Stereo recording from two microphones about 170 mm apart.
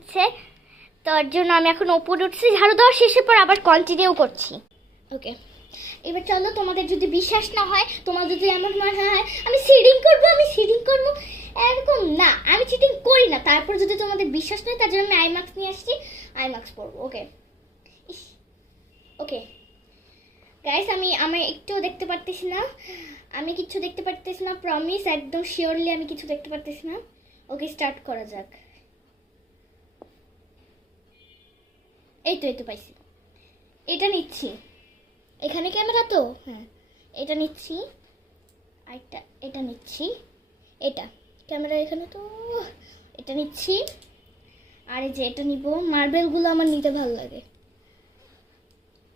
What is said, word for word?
তার জন্য আমি এখন উপরে উঠছি, ঝাড়ু দেওয়া শেষের পর আবার কন্টিনিউ করছি। ওকে, এবার চলো, তোমাদের যদি বিশ্বাস না হয়, তোমাদের যদি এমন মনে হয় আমি সিডিং করবো আমি সিডিং করবো এরকম না, আমি চিটিং করি না, তারপর যদি তোমাদের বিশ্বাস নয় তার জন্য আমি আই মাস্ক নিয়ে আসছি, আই মাস্ক পরবো। ওকে ওকে গাইস, আমি আমি একটুও দেখতে পারতেছি না, আমি কিছু দেখতে পারতেছি না, প্রমিস একদম শিওরলি আমি কিছু দেখতে পারতেছি না। ওকে, স্টার্ট করা যাক। এই তো এই তো পাইছি, এটা নিচ্ছি, এখানে ক্যামেরা তো, হ্যাঁ এটা নিচ্ছি, আরেকটা এটা নিচ্ছি, এটা ক্যামেরা এখানে তো, এটা নিচ্ছি, আর এই যে এটা নিব। মার্বেলগুলো আমার নিতে ভালো লাগে,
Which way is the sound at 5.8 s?
15° left (ahead or behind).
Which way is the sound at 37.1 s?
20° left (ahead or behind).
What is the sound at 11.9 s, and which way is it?
A woman's voice, 15° left (ahead or behind).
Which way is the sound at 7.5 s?
5° left (ahead or behind).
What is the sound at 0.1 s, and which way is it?
A child's voice, 5° right (ahead or behind).